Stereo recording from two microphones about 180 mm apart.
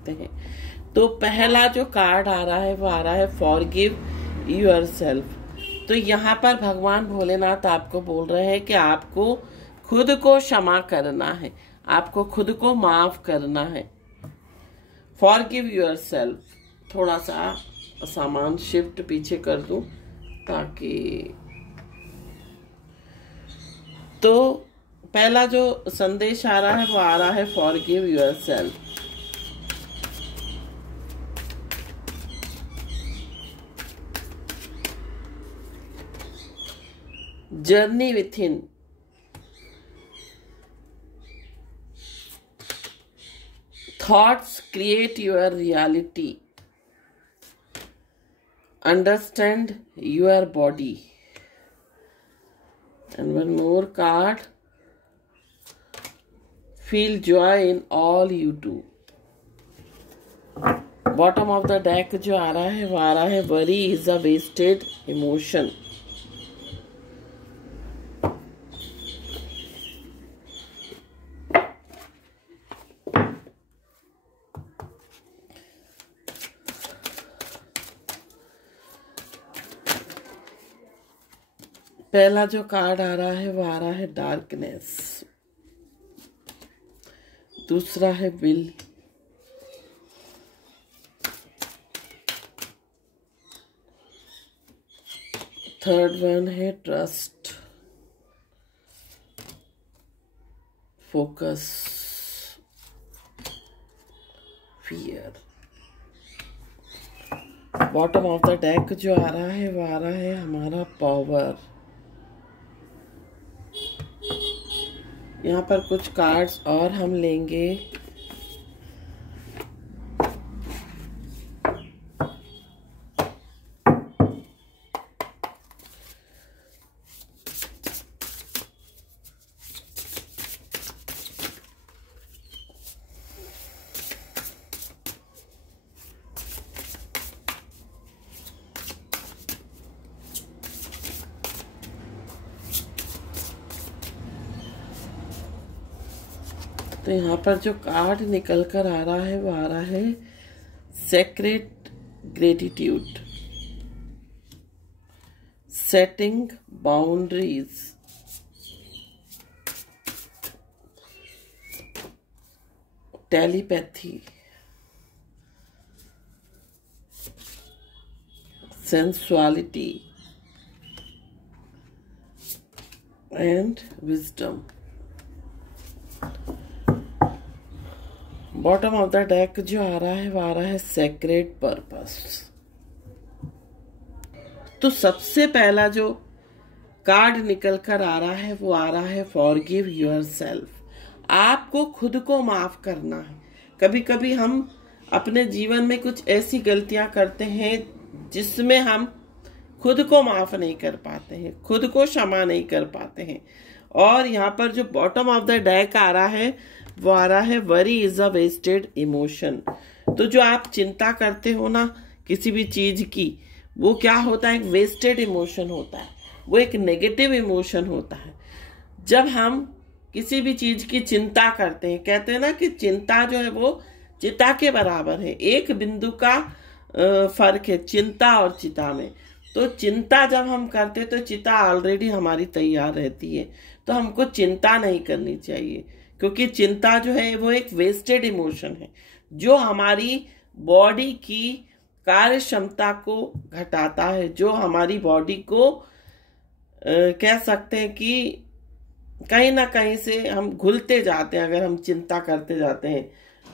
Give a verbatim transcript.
है। तो पहला जो कार्ड आ रहा है वो आ रहा है फॉरगिव योरसेल्फ। तो यहाँ पर भगवान भोलेनाथ आपको बोल रहे हैं कि आपको खुद को क्षमा करना है, आपको खुद को माफ करना है। Forgive yourself. थोड़ा सा सामान शिफ्ट पीछे कर दूं ताकि, तो पहला जो संदेश आ रहा है वो आ रहा है forgive yourself. Journey with in. Thoughts create your reality. Understand your body. And one more card. Feel joy in all you do. Bottom of the deck जो आ रहा है वो आ रहा है worry is a wasted emotion. पहला जो card आ रहा है वो आ रहा है डार्कनेस। दूसरा है विल। थर्ड वन है trust, focus, fear. Bottom of the deck जो आ रहा है वो आ रहा है हमारा पावर। यहाँ पर कुछ कार्ड्स और हम लेंगे। तो यहाँ पर जो कार्ड निकल कर आ रहा है वो आ रहा है secret gratitude, setting boundaries, telepathy, sensuality and wisdom. Bottom of the deck जो आ रहा है वो आ रहा है सेक्रेट पर्पस। तो सबसे पहला जो कार्ड निकल कर आ रहा है वो आ रहा है फॉरगिव योरसेल्फ। आपको खुद को माफ करना है। कभी कभी हम अपने जीवन में कुछ ऐसी गलतियां करते हैं जिसमें हम खुद को माफ नहीं कर पाते हैं, खुद को क्षमा नहीं कर पाते हैं। और यहाँ पर जो बॉटम ऑफ द डेक आ रहा है वो आ रहा है worry is a wasted emotion. तो जो आप चिंता करते हो ना किसी भी चीज की, वो क्या होता है, एक वेस्टेड इमोशन होता है, वो एक नेगेटिव इमोशन होता है। जब हम किसी भी चीज की चिंता करते हैं, कहते हैं ना कि चिंता जो है वो चिता के बराबर है, एक बिंदु का फर्क है चिंता और चिता में। तो चिंता जब हम करते तो चिता ऑलरेडी हमारी तैयार रहती है, तो हमको चिंता नहीं करनी चाहिए, क्योंकि चिंता जो है वो एक वेस्टेड इमोशन है जो हमारी बॉडी की कार्य क्षमता को घटाता है, जो हमारी बॉडी को आ, कह सकते हैं कि कहीं ना कहीं से हम घुलते जाते हैं अगर हम चिंता करते जाते हैं।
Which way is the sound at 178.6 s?
45° left (ahead or behind).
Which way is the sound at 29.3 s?
45° left (ahead or behind).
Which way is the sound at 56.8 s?
60° left (ahead or behind).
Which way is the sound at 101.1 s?
55° left (ahead or behind).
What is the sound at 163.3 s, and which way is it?
Speech, 50° left (ahead or behind).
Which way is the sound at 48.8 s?
60° left (ahead or behind).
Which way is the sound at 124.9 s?
20° left (ahead or behind).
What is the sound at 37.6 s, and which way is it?
Speech, 55° left (ahead or behind).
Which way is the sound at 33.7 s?
45° left (ahead or behind).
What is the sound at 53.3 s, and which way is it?
Speech, 60° left (ahead or behind).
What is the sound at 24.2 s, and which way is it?
Speech, 40° left (ahead or behind).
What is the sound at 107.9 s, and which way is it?
Speech, 40° left (ahead or behind).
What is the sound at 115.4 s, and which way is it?
Speech, 60° left (ahead or behind).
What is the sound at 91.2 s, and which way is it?
Typewriter, 35° left (ahead or behind).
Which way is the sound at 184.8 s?
50° left (ahead or behind).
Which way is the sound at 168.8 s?
55° left (ahead or behind).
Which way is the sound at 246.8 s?
50° left (ahead or behind).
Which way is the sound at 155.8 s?
50° left (ahead or behind).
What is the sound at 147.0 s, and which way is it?
Speech, 60° left (ahead or behind).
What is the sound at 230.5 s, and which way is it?
Speech, 50° left (ahead or behind).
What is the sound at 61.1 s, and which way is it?
Speech, 45° left (ahead or behind).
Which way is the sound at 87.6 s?
55° left (ahead or behind).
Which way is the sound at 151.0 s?
50° left (ahead or behind).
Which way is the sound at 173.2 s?
55° left (ahead or behind).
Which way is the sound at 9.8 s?
60° left (ahead or behind).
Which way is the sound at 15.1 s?
55° left (ahead or behind).